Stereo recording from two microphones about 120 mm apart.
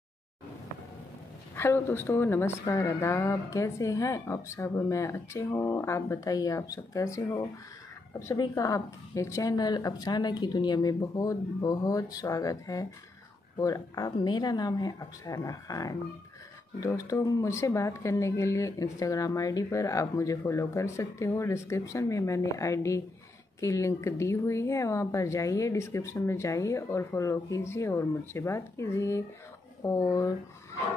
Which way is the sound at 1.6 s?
20° left (ahead or behind).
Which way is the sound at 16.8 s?
30° left (ahead or behind).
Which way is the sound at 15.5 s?
30° left (ahead or behind).